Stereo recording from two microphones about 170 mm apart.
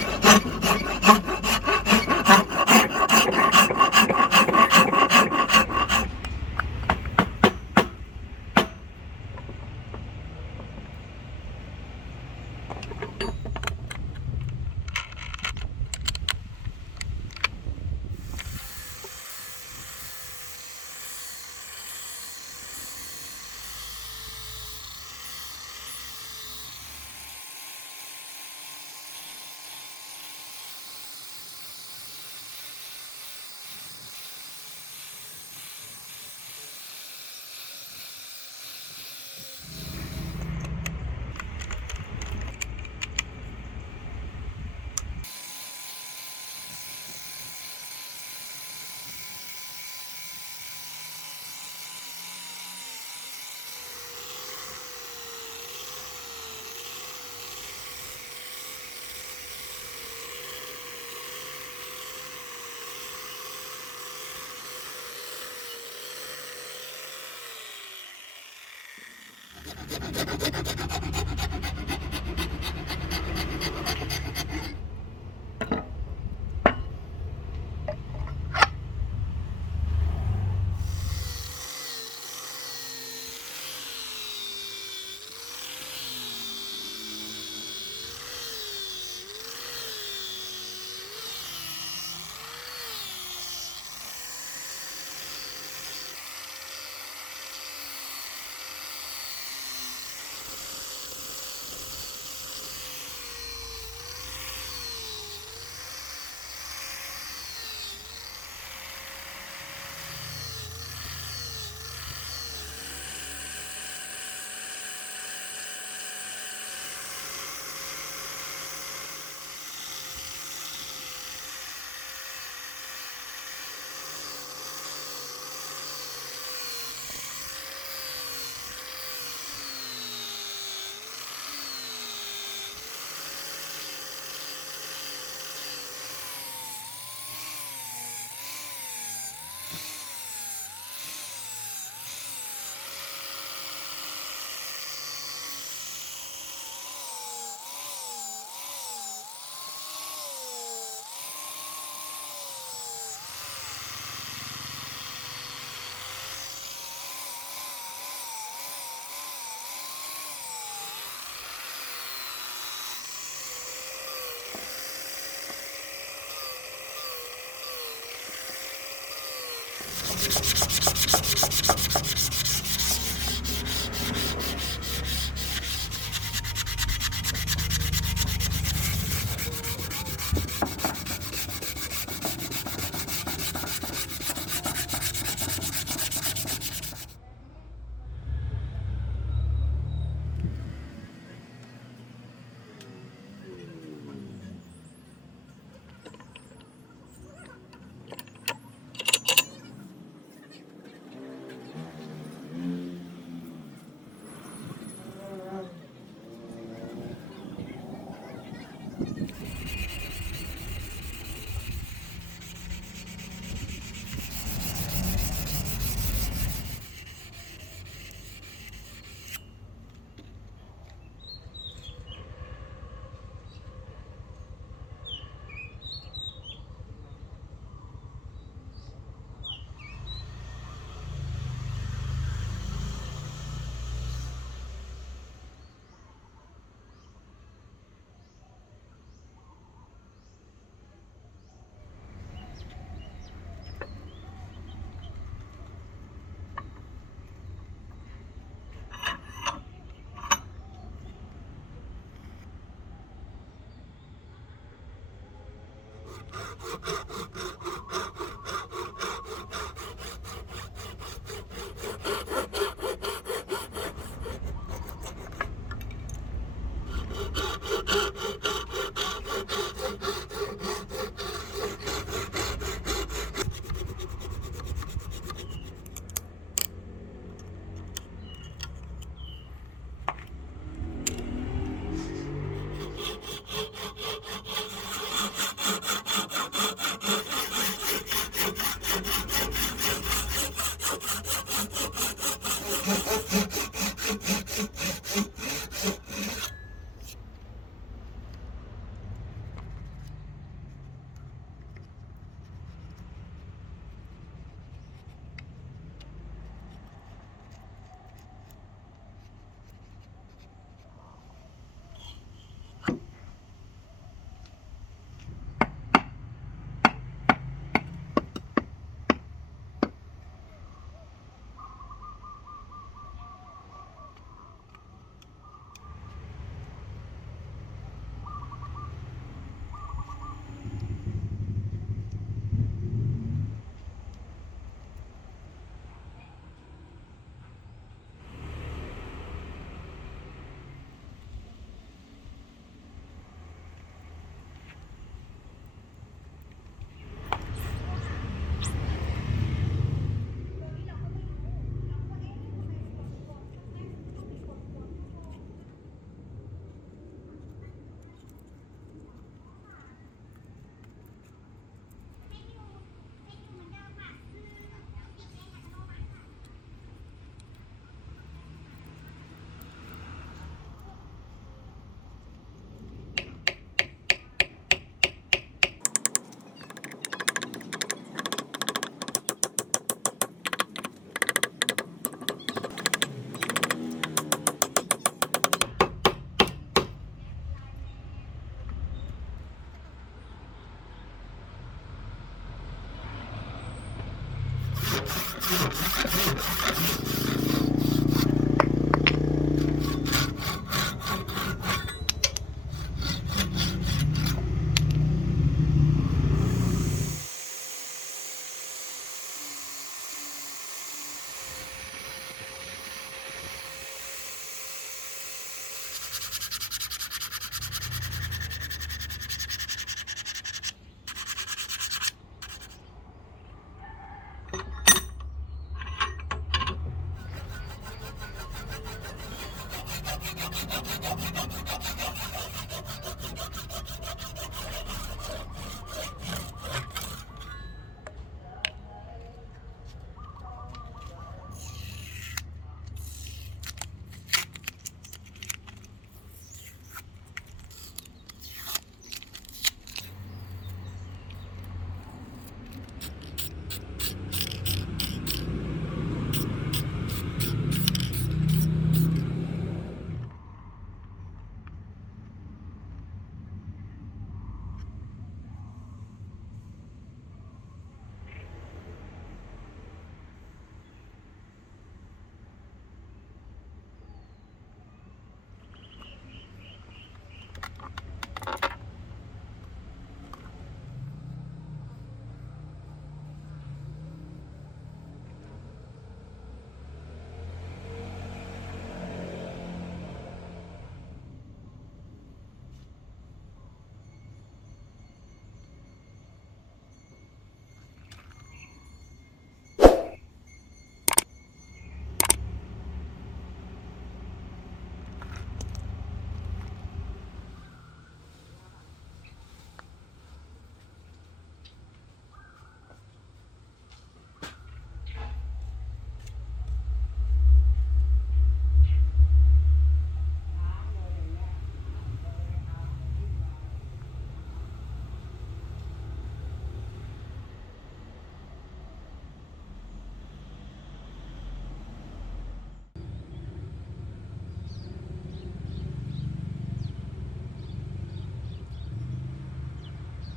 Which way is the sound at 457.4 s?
30° right (ahead or behind).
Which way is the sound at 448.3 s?
15° right (ahead or behind).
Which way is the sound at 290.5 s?
15° right (ahead or behind).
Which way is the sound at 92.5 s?
Centre (ahead or behind).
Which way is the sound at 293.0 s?
35° right (ahead or behind).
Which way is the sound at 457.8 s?
45° right (ahead or behind).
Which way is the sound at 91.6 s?
10° right (ahead or behind).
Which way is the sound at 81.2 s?
25° right (ahead or behind).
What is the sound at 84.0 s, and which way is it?
Tools, 15° right (ahead or behind).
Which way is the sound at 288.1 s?
35° right (ahead or behind).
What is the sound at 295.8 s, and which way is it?
Sawing, 35° right (ahead or behind).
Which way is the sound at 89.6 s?
10° right (ahead or behind).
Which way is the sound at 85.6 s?
5° right (ahead or behind).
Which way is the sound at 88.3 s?
15° right (ahead or behind).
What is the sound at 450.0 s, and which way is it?
Camera, 35° right (ahead or behind).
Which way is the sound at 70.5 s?
15° right (ahead or behind).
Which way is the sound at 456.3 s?
40° right (ahead or behind).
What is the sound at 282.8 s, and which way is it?
Sawing, 10° right (ahead or behind).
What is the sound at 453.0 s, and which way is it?
Ratchet, 35° right (ahead or behind).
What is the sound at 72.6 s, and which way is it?
Rub, 30° left (ahead or behind).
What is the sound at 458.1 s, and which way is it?
Music, 30° right (ahead or behind).